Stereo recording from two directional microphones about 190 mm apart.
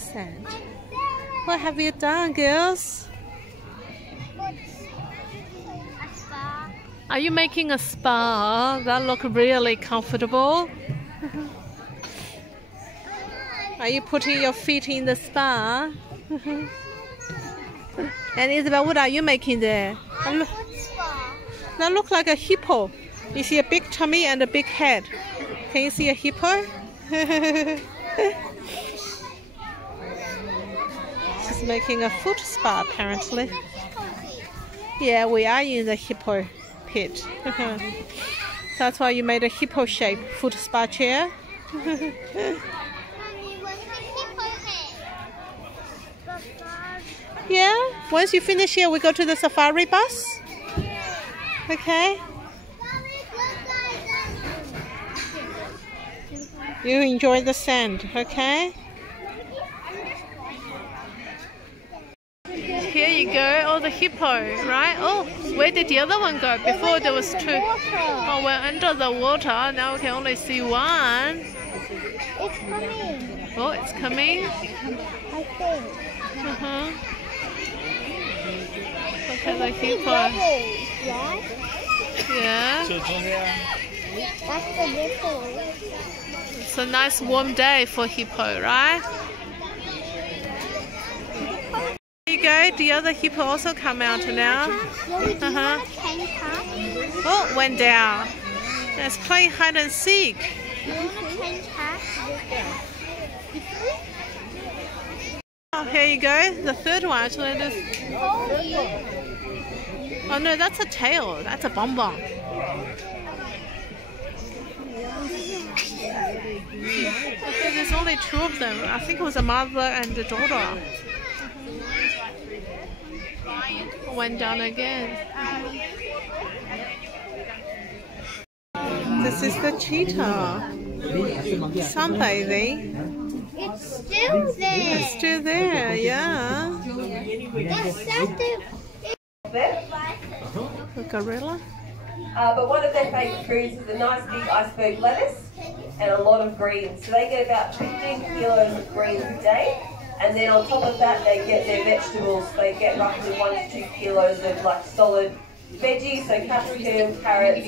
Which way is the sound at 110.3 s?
25° right (ahead or behind).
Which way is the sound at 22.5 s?
Centre (ahead or behind).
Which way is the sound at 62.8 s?
5° right (ahead or behind).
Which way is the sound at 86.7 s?
5° right (ahead or behind).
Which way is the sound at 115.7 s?
40° right (ahead or behind).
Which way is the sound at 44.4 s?
20° right (ahead or behind).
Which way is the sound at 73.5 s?
5° right (ahead or behind).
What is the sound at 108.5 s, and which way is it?
A child's voice, 35° right (ahead or behind).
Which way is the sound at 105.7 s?
15° right (ahead or behind).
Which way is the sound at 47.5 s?
5° left (ahead or behind).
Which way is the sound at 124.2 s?
20° right (ahead or behind).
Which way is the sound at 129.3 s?
15° right (ahead or behind).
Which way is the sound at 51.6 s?
5° left (ahead or behind).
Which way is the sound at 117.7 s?
25° right (ahead or behind).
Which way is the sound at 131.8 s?
10° right (ahead or behind).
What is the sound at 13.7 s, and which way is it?
A woman's voice, 5° right (ahead or behind).